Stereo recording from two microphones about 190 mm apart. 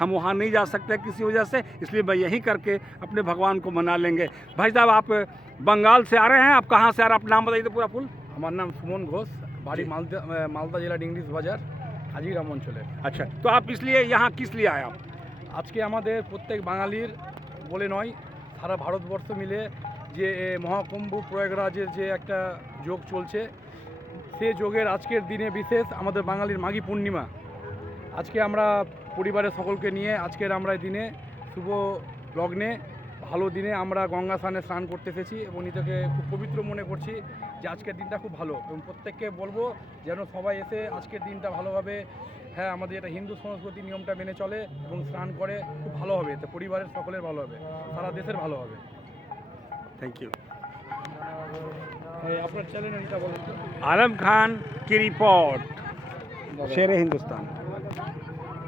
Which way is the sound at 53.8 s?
5° right (ahead or behind).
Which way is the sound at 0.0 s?
5° right (ahead or behind).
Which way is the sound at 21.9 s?
5° left (ahead or behind).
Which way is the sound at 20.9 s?
20° right (ahead or behind).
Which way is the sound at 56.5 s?
45° right (ahead or behind).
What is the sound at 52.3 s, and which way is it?
Speech, 45° right (ahead or behind).